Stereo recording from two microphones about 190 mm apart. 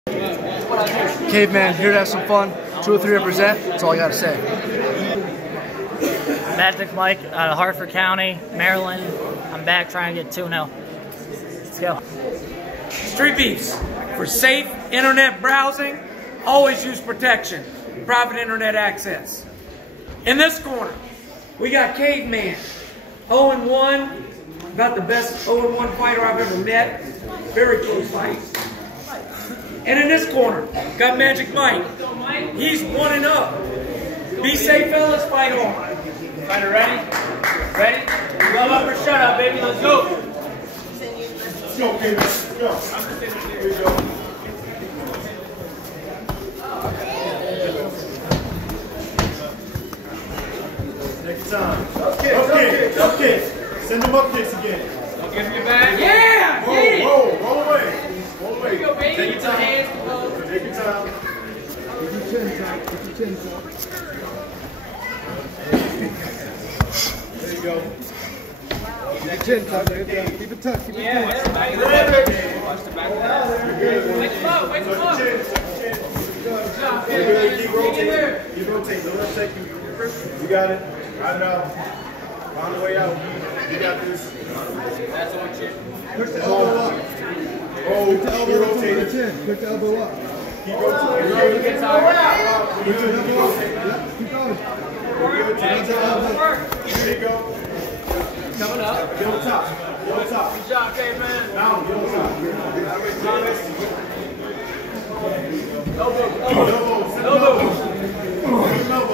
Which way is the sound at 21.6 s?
45° left (ahead or behind).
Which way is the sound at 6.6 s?
10° right (ahead or behind).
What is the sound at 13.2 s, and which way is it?
A man's voice, 5° right (ahead or behind).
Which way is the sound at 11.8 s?
15° right (ahead or behind).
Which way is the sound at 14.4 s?
Centre (ahead or behind).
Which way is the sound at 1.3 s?
10° right (ahead or behind).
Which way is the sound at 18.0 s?
5° right (ahead or behind).